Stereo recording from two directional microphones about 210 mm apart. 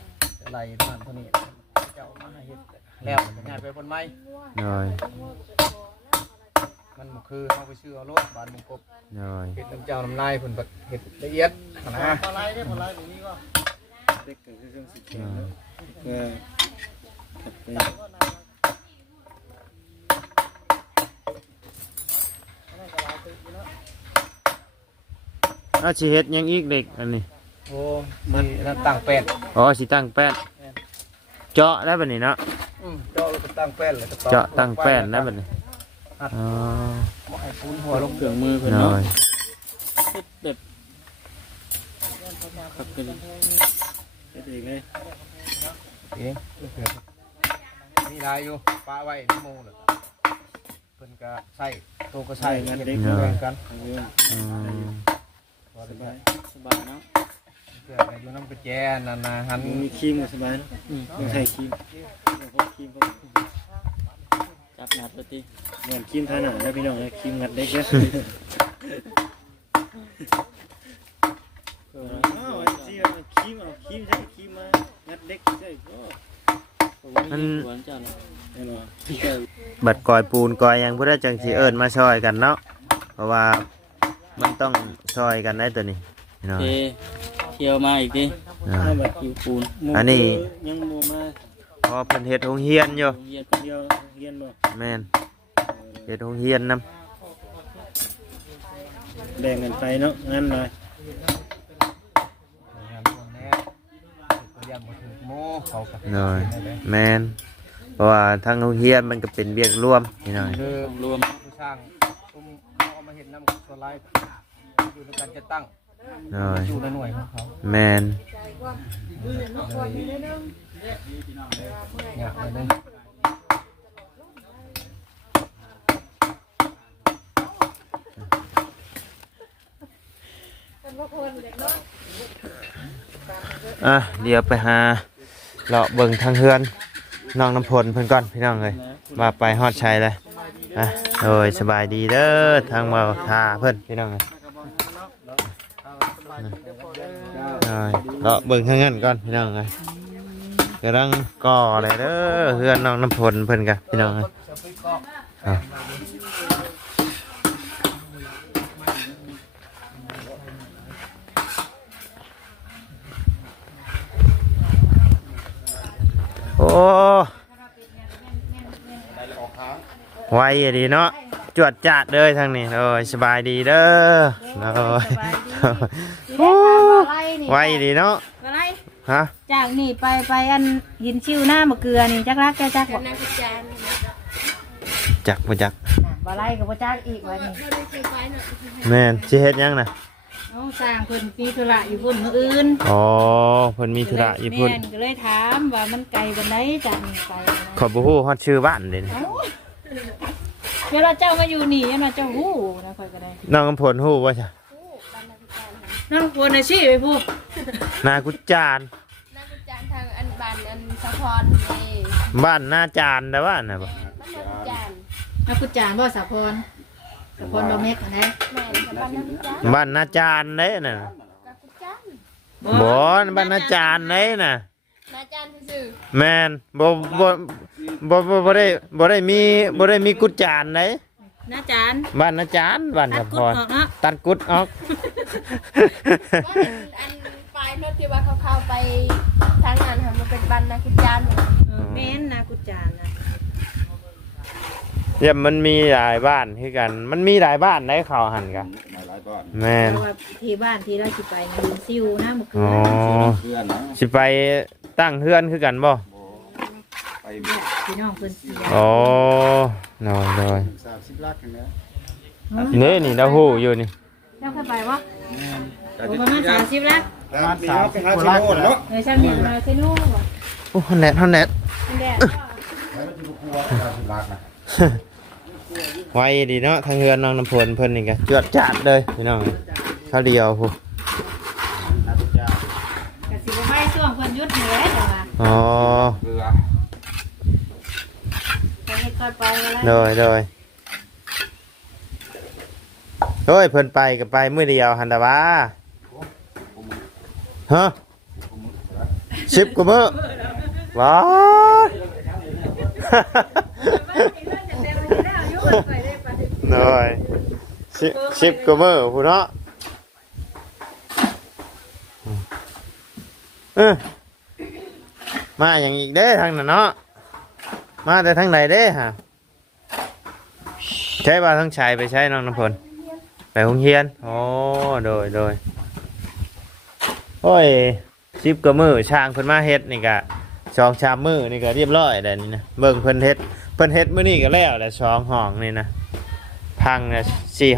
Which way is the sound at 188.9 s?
15° right (ahead or behind).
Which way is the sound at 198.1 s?
25° right (ahead or behind).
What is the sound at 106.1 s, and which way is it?
Cutlery, 15° right (ahead or behind).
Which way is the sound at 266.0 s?
55° right (ahead or behind).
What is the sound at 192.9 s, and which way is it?
Speech, 20° right (ahead or behind).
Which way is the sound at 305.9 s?
40° right (ahead or behind).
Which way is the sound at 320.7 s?
35° right (ahead or behind).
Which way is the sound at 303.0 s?
10° right (ahead or behind).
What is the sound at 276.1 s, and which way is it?
Speech, 30° right (ahead or behind).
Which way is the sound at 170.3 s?
10° right (ahead or behind).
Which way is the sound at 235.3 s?
5° left (ahead or behind).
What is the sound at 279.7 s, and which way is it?
Drawer open or close, 20° right (ahead or behind).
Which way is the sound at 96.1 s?
15° right (ahead or behind).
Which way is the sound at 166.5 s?
10° right (ahead or behind).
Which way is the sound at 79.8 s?
10° right (ahead or behind).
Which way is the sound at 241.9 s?
50° left (ahead or behind).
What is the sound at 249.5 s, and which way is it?
Speech, 15° left (ahead or behind).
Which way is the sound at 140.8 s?
5° right (ahead or behind).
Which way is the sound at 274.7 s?
20° right (ahead or behind).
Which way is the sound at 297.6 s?
20° right (ahead or behind).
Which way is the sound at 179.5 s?
25° left (ahead or behind).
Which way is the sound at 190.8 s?
50° left (ahead or behind).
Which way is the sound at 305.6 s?
20° right (ahead or behind).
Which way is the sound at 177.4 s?
5° left (ahead or behind).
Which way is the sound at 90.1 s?
15° right (ahead or behind).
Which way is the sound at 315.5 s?
20° right (ahead or behind).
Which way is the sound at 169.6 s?
20° left (ahead or behind).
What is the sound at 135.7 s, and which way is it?
Speech, 5° right (ahead or behind).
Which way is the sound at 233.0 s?
60° left (ahead or behind).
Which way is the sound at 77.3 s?
10° right (ahead or behind).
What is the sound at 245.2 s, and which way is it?
Speech, 10° left (ahead or behind).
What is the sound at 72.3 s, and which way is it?
Chopping, 40° left (ahead or behind).